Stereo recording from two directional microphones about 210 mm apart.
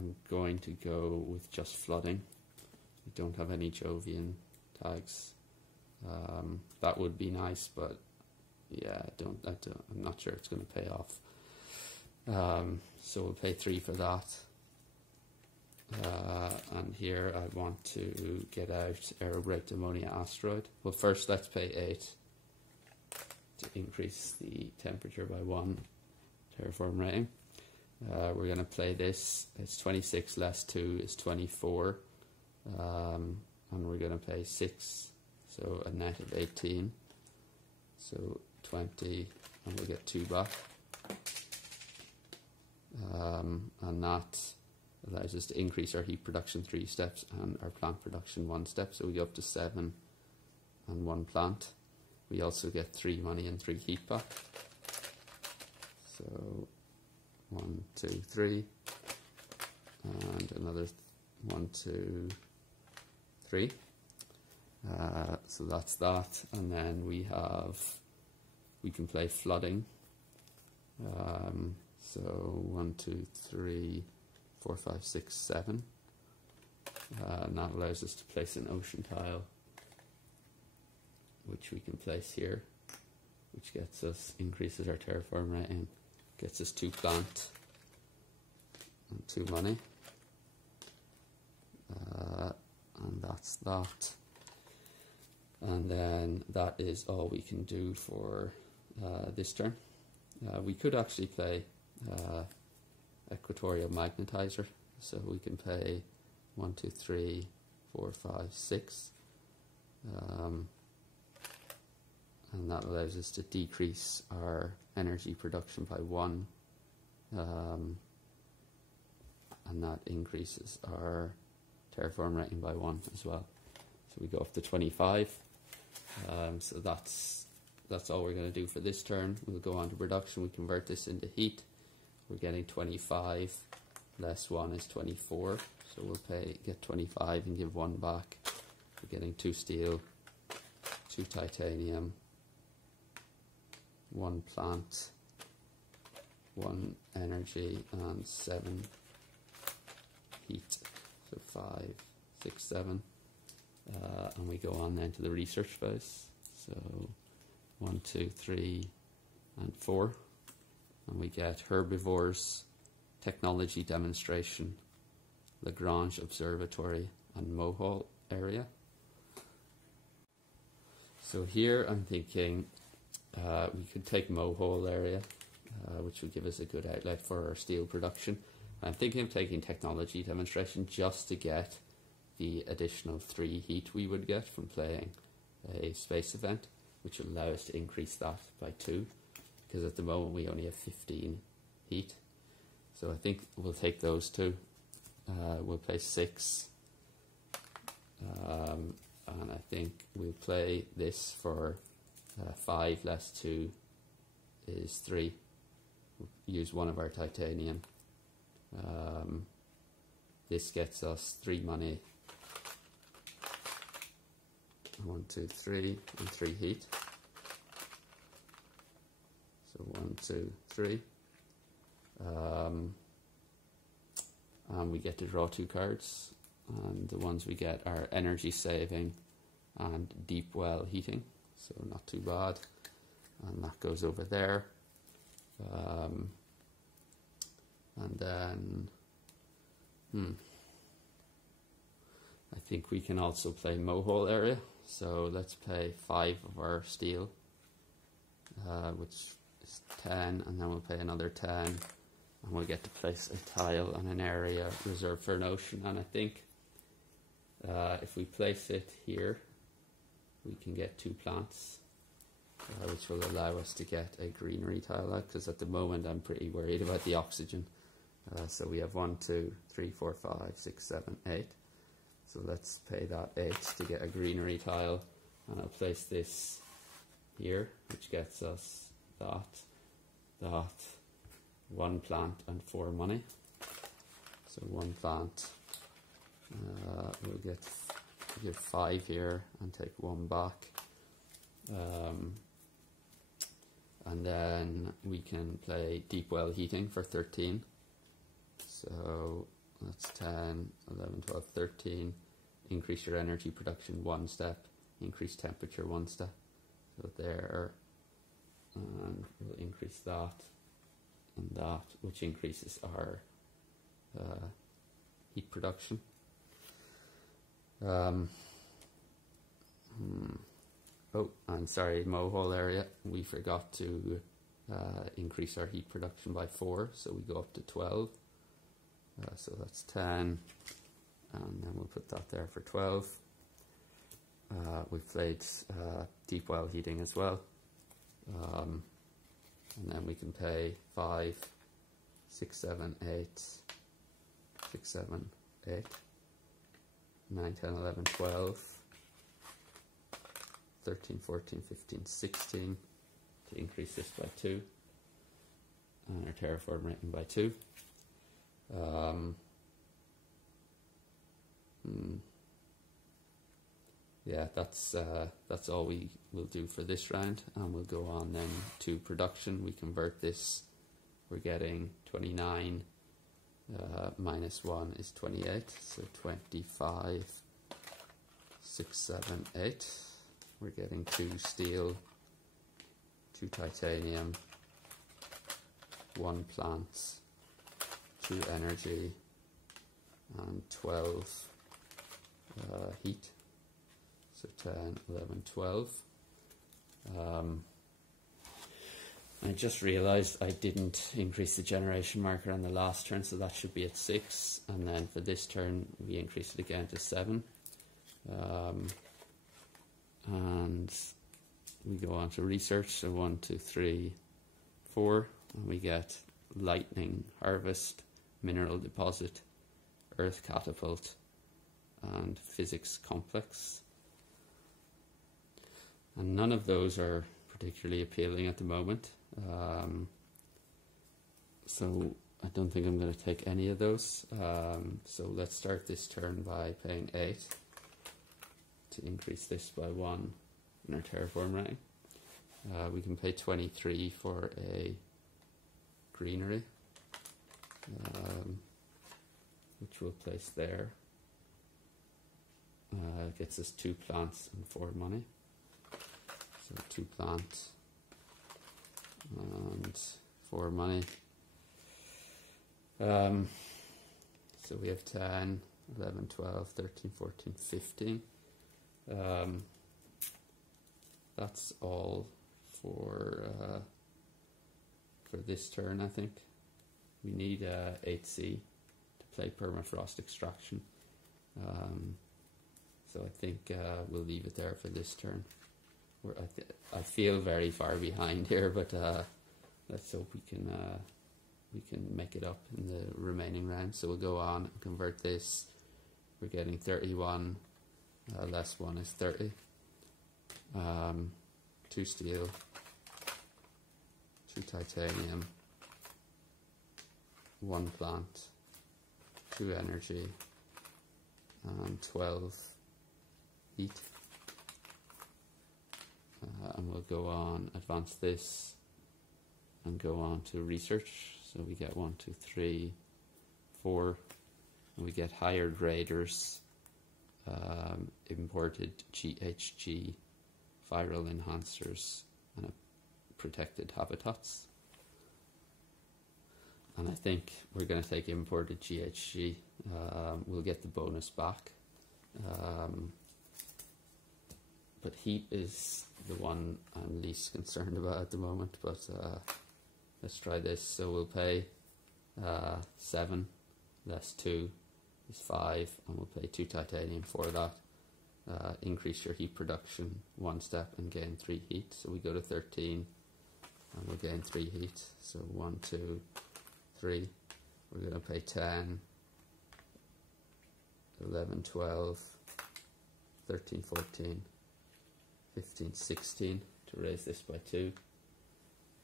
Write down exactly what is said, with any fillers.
I'm going to go with just flooding. We don't have any Jovian tags. Um, that would be nice, but yeah, I don't, I don't, I'm not sure it's going to pay off. Um, so we'll pay three for that. Uh, and here I want to get out Aerobrake Demonia Asteroid. Well, first let's pay eight to increase the temperature by one terraform rating. Uh, we're going to play this. It's twenty-six less two is twenty-four. Um, and we're going to pay six, so a net of eighteen. So twenty, and we'll get two back. Um, and that allows us to increase our heat production three steps and our plant production one step. So we go up to seven and one plant. We also get three money and three heat back. So one, two, three, and another th one, two, three. Uh, so that's that. And then we have, we can play flooding. Um, so one, two, three, four, five, six, seven. Uh, and that allows us to place an ocean tile, which we can place here, which gets us, increases our terraform rating, gets us two plant and two money. Uh, and that's that. And then that is all we can do for uh, this turn. Uh, we could actually play uh, Equatorial Magnetizer, so we can pay one, two, three, four, five, six, um, and that allows us to decrease our energy production by one, um, and that increases our terraform rating by one as well. So we go up to twenty-five. Um, so that's that's all we're going to do for this turn. We'll go on to production. We convert this into heat. We're getting twenty-five less one is twenty-four, so we'll pay get twenty-five and give one back. We're getting two steel, two titanium, one plant, one energy, and seven heat. So five, six, seven, uh, and we go on then to the research phase. So one, two, three, and four. And we get Herbivores, Technology Demonstration, Lagrange Observatory, and Mohall area. So here I'm thinking uh, we could take Mohole area, uh, which would give us a good outlet for our steel production. I'm thinking of taking technology demonstration just to get the additional three heat we would get from playing a space event, which will allow us to increase that by two, because at the moment we only have fifteen heat. So I think we'll take those two. Uh, we'll play six, um, and I think we'll play this for uh, five less two is three. We'll use one of our titanium. Um, this gets us three money. One, two, three, and three heat. So one, two, three. Um, and we get to draw two cards, and the ones we get are energy saving and deep well heating, so not too bad, and that goes over there. Um, and then hmm, I think we can also play Mohole area, so let's play five of our steel, uh, which is ten, and then we'll play another ten. And we'll get to place a tile on an area reserved for an ocean. And I think uh, if we place it here, we can get two plants, uh, which will allow us to get a greenery tile out, because at the moment I'm pretty worried about the oxygen. Uh, so we have one, two, three, four, five, six, seven, eight. So let's pay that eight to get a greenery tile. And I'll place this here, which gets us that, that, one plant and four money. So one plant, uh, we'll get give five here and take one back, um, and then we can play deep well heating for thirteen. So that's ten, eleven, twelve, thirteen. Increase your energy production one step, increase temperature one step. So there, and we'll increase that and that, which increases our uh, heat production. Um, hmm. Oh, I'm sorry, mohole area, we forgot to uh, increase our heat production by four, so we go up to twelve. Uh, so that's ten, and then we'll put that there for twelve. Uh, we've played uh, deep well heating as well, um, and then we can pay five, six, seven, eight, six, seven, eight, nine, ten, eleven, twelve, thirteen, fourteen, fifteen, sixteen to increase this by two, and our terraform rating by two. Um, hmm. Yeah, that's uh, that's all we will do for this round, and we'll go on then to production. We convert this, we're getting twenty-nine uh, minus one is twenty-eight, so twenty-five, six, seven, eight. We're getting two steel, two titanium, one plant, two energy, and twelve uh, heat. So ten, eleven, twelve. Um, I just realised I didn't increase the generation marker on the last turn, so that should be at six. And then for this turn, we increase it again to seven. Um, and we go on to research. So one, two, three, four. And we get lightning, harvest, mineral deposit, earth catapult, and physics complex. And none of those are particularly appealing at the moment. Um, so I don't think I'm going to take any of those. Um, so let's start this turn by paying eight to increase this by one in our terraform rating. Uh, we can pay twenty-three for a greenery, um, which we'll place there. Uh, gets us two plants and four money. So two plant and four money. Um, so we have ten, eleven, twelve, thirteen, fourteen, fifteen. Um, that's all for uh, for this turn, I think. We need uh, eight C to play permafrost extraction. Um, so I think uh, we'll leave it there for this turn. We're, I, th I feel very far behind here, but uh, let's hope we can uh, we can make it up in the remaining rounds. So we'll go on and convert this. We're getting thirty-one, uh, less one is thirty. Um, two steel, two titanium, one plant, two energy, and twelve heat. Uh, and we'll go on, advance this, and go on to research. So we get one, two, three, four, and we get hired raiders, um, imported G H G, viral enhancers, and a protected habitats. And I think we're going to take imported G H G. Um, we'll get the bonus back. Um, But heat is the one I'm least concerned about at the moment, but uh, let's try this. So we'll pay uh, seven, less two is five, and we'll pay two titanium for that. Uh, increase your heat production one step and gain three heat. So we go to thirteen, and we'll gain three heat. So one, two, three. We're going to pay ten, eleven, twelve, thirteen, fourteen, fifteen, sixteen to raise this by two.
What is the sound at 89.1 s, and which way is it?
Speech, 15° left (ahead or behind).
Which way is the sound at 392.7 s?
20° left (ahead or behind).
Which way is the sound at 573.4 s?
15° left (ahead or behind).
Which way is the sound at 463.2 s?
35° left (ahead or behind).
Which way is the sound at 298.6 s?
20° left (ahead or behind).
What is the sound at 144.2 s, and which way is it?
Speech, 20° left (ahead or behind).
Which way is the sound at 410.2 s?
30° left (ahead or behind).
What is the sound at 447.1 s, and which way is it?
Typing, 5° right (ahead or behind).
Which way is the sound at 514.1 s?
10° right (ahead or behind).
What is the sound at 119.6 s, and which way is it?
Speech, 20° left (ahead or behind).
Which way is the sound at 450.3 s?
35° left (ahead or behind).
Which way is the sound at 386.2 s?
20° left (ahead or behind).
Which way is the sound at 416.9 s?
30° left (ahead or behind).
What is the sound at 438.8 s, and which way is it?
Speech, 25° left (ahead or behind).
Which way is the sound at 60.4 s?
20° left (ahead or behind).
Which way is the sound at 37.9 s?
20° left (ahead or behind).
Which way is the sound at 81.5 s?
35° left (ahead or behind).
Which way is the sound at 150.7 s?
20° left (ahead or behind).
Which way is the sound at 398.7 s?
35° left (ahead or behind).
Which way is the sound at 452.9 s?
35° left (ahead or behind).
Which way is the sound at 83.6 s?
35° left (ahead or behind).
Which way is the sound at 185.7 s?
25° left (ahead or behind).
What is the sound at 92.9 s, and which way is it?
Typing, 15° left (ahead or behind).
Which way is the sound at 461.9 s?
30° left (ahead or behind).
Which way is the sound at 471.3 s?
25° left (ahead or behind).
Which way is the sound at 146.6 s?
20° left (ahead or behind).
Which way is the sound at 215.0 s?
15° left (ahead or behind).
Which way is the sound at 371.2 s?
30° left (ahead or behind).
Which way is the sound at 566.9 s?
20° left (ahead or behind).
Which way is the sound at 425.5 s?
25° left (ahead or behind).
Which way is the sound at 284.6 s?
25° left (ahead or behind).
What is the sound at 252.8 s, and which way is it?
Speech, 10° right (ahead or behind).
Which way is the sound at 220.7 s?
15° left (ahead or behind).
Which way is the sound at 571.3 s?
15° left (ahead or behind).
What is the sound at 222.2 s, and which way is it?
Speech, 20° left (ahead or behind).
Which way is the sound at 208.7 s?
25° left (ahead or behind).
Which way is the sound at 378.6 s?
20° left (ahead or behind).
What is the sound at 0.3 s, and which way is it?
Speech, 30° left (ahead or behind).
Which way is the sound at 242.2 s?
25° left (ahead or behind).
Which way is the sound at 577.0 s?
35° left (ahead or behind).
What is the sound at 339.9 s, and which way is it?
Speech, 20° left (ahead or behind).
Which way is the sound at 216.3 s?
20° left (ahead or behind).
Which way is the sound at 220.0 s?
15° left (ahead or behind).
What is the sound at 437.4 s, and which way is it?
Typewriter, 5° right (ahead or behind).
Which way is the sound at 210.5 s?
25° left (ahead or behind).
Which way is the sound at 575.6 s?
15° left (ahead or behind).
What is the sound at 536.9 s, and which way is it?
Speech, 25° left (ahead or behind).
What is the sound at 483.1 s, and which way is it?
Speech, 30° left (ahead or behind).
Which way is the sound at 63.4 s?
20° left (ahead or behind).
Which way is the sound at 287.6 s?
5° right (ahead or behind).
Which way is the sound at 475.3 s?
25° left (ahead or behind).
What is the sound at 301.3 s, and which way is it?
Speech, 20° left (ahead or behind).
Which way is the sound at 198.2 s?
30° left (ahead or behind).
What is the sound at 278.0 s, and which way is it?
Speech, 30° left (ahead or behind).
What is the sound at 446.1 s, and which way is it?
Speech, 25° left (ahead or behind).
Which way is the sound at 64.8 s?
15° left (ahead or behind).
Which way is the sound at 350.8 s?
15° left (ahead or behind).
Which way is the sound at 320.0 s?
20° left (ahead or behind).